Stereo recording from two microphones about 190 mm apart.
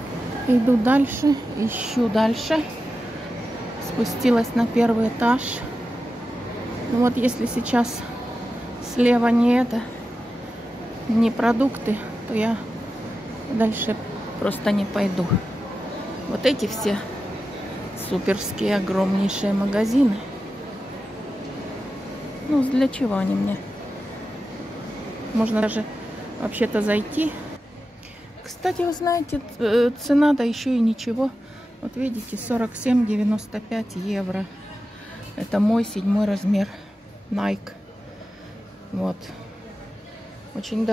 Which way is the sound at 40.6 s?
Centre (ahead or behind).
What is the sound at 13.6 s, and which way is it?
Speech, 10° right (ahead or behind).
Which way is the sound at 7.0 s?
10° right (ahead or behind).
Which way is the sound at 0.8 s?
10° right (ahead or behind).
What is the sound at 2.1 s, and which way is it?
A woman's voice, centre (ahead or behind).